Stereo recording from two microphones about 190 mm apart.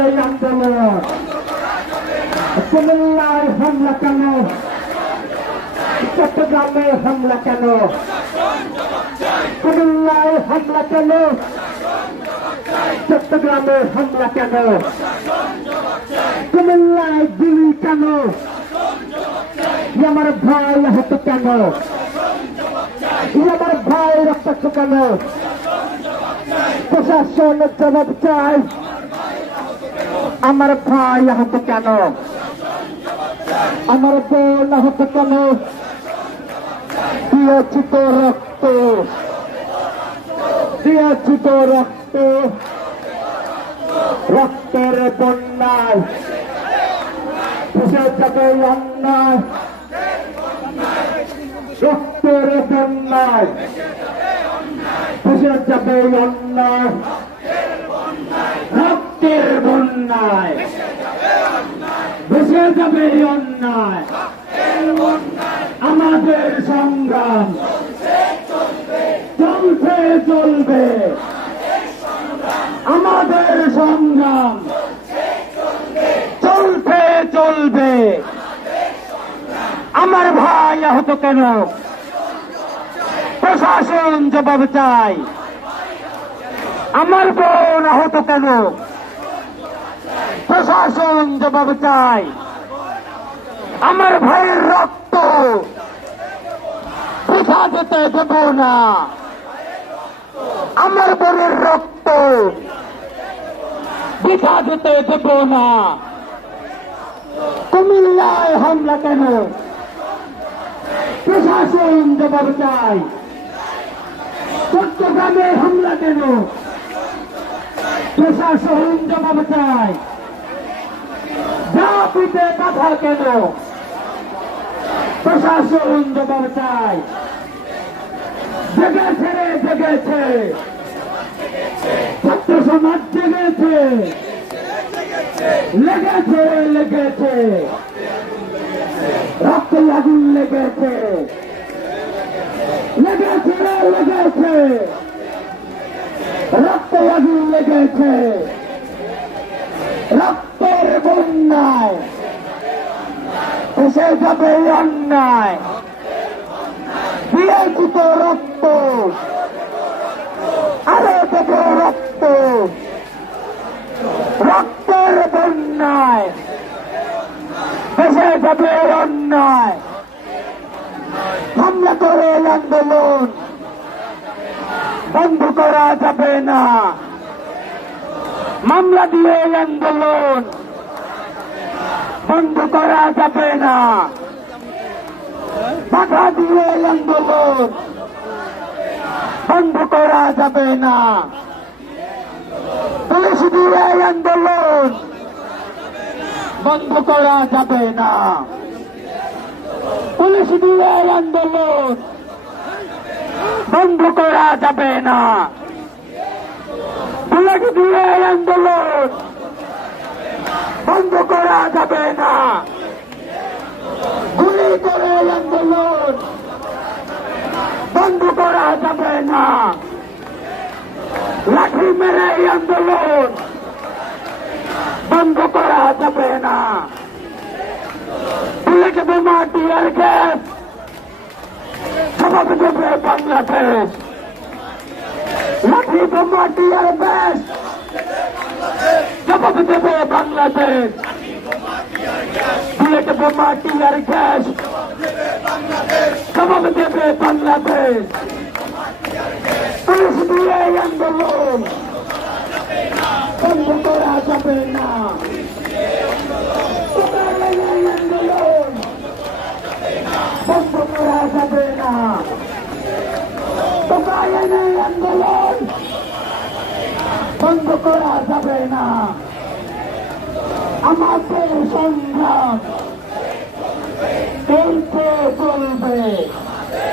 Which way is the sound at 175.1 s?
15° right (ahead or behind).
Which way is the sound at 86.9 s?
10° left (ahead or behind).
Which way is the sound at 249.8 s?
Centre (ahead or behind).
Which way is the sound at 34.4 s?
30° right (ahead or behind).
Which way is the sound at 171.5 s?
20° right (ahead or behind).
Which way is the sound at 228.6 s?
Centre (ahead or behind).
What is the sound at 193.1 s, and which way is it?
Speech, 20° right (ahead or behind).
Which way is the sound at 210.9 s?
15° right (ahead or behind).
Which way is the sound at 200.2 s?
25° right (ahead or behind).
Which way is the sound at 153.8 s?
20° right (ahead or behind).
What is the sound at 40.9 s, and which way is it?
A man's voice, 30° right (ahead or behind).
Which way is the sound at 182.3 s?
10° right (ahead or behind).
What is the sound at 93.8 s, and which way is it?
Speech, 10° left (ahead or behind).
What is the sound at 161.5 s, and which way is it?
Wail, 15° right (ahead or behind).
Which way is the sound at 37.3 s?
20° right (ahead or behind).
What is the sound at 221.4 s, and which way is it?
Speech, 10° right (ahead or behind).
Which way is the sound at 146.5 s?
25° right (ahead or behind).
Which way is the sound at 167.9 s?
5° right (ahead or behind).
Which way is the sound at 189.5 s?
10° right (ahead or behind).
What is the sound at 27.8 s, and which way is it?
A man's voice, 15° right (ahead or behind).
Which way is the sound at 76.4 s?
15° right (ahead or behind).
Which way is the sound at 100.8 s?
20° left (ahead or behind).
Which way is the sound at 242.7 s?
10° right (ahead or behind).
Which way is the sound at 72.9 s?
10° right (ahead or behind).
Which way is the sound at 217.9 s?
15° right (ahead or behind).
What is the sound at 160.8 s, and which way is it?
Bow-wow, 15° right (ahead or behind).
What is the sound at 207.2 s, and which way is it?
A man's voice, 10° right (ahead or behind).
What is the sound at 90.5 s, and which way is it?
A man's voice, 20° left (ahead or behind).